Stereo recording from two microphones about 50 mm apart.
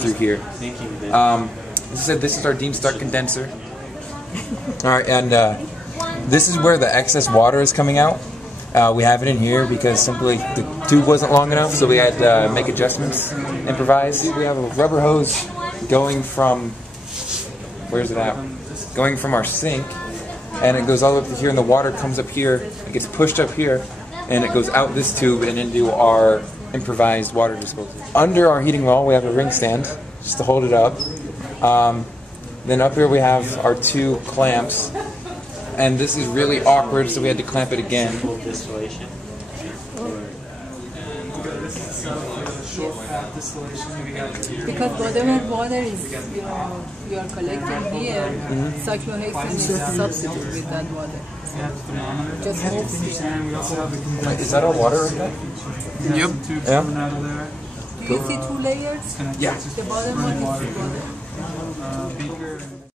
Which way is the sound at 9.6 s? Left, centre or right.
Left.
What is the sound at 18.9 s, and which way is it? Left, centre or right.
Speech, left.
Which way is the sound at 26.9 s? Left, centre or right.
Left.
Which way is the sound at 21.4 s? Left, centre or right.
Left.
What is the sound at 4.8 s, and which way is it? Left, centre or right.
A man's voice, left.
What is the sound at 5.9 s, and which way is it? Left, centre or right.
Speech, left.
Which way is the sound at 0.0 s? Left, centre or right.
Left.